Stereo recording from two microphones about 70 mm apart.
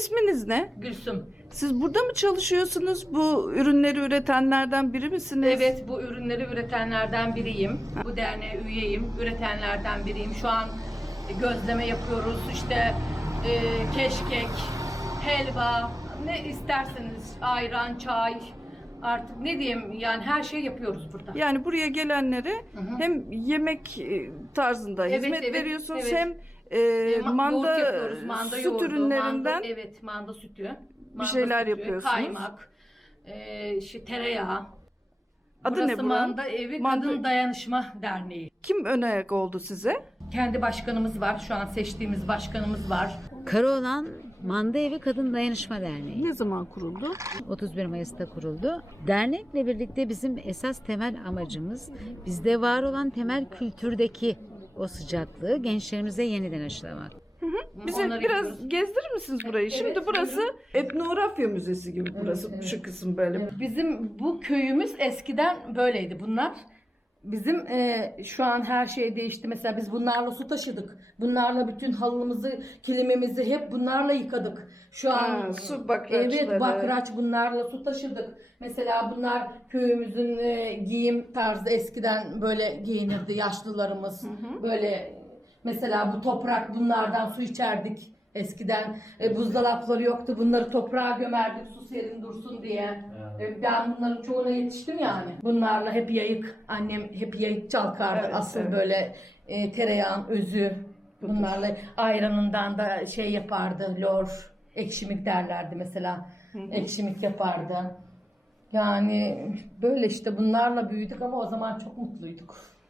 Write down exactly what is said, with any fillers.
İsminiz ne? Gülsüm. Siz burada mı çalışıyorsunuz? Bu ürünleri üretenlerden biri misiniz? Evet, bu ürünleri üretenlerden biriyim. Bu derneğe üyeyim, üretenlerden biriyim. Şu an gözleme yapıyoruz, işte e, keşkek, helva, ne isterseniz, ayran, çay, artık ne diyeyim, yani her şey yapıyoruz burada. Yani buraya gelenlere hı hı. hem yemek tarzında evet, hizmet evet, veriyorsunuz evet. hem e, e, manda, manda süt yoğurdu, ürünlerinden manda, evet, manda sütü, manda bir şeyler sütü, yapıyorsunuz. Kaymak, e, işte tereyağı. Adı Burası ne bu? Manda Evi Manda... Kadın Dayanışma Derneği. Kim ön ayak oldu size? Kendi başkanımız var. Şu an seçtiğimiz başkanımız var. Karaoğlan Manda Evi Kadın Dayanışma Derneği. Ne zaman kuruldu? otuz bir Mayıs'ta kuruldu. Dernekle birlikte bizim esas temel amacımız bizde var olan temel kültürdeki o sıcaklığı gençlerimize yeniden aşılamak. Hı hı. Bize Onları biraz yapıyoruz. Gezdirir misiniz burayı? Evet, Şimdi burası etnografya müzesi gibi burası, evet, şu kısım böyle. Bizim bu köyümüz eskiden böyleydi bunlar. Bizim e, şu an her şey değişti. Mesela biz bunlarla su taşıdık. Bunlarla bütün halımızı, kilimimizi hep bunlarla yıkadık. Şu an ha, su bakraçları. Evet, bakraç, bunlarla su taşıdık. Mesela bunlar köyümüzün e, giyim tarzı, eskiden böyle giyinirdi yaşlılarımız. Hı hı. Böyle mesela bu toprak, bunlardan su içerdik eskiden. E, buzdolapları yoktu. Bunları toprağa gömerdik su serin dursun diye. E, ben bunların çoğuna yetiştim yani. Bunlarla hep yayık. Annem hep yayık çalkardı. Evet, asıl evet. böyle e, tereyağın özü. Bunlarla ayranından da şey yapardı. Lor, ekşimik derlerdi mesela. Hı hı. Ekşimik yapardı. Yani böyle işte bunlarla büyüdük ama o zaman çok mutluyduk.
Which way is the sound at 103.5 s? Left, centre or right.
Right.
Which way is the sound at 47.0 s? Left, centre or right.
Right.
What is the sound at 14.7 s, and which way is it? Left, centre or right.
Vehicle, right.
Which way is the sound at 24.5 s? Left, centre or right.
Centre.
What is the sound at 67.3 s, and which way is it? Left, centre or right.
A man's voice, right.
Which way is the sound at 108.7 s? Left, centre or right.
Right.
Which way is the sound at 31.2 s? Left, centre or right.
Right.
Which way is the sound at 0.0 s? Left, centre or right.
Centre.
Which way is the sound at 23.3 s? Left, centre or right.
Right.